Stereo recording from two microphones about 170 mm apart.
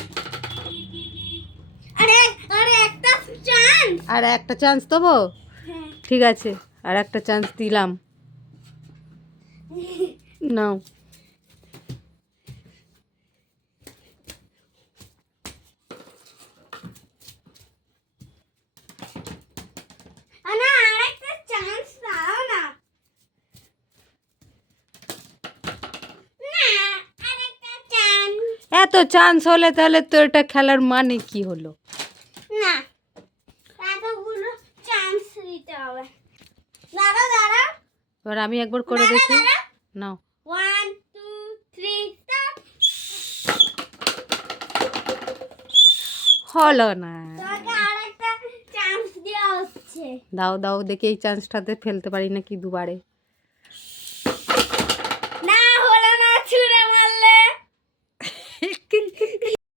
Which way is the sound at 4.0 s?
20° left (ahead or behind).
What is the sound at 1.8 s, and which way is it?
Child singing, 50° left (ahead or behind).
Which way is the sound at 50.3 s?
10° left (ahead or behind).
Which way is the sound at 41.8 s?
50° right (ahead or behind).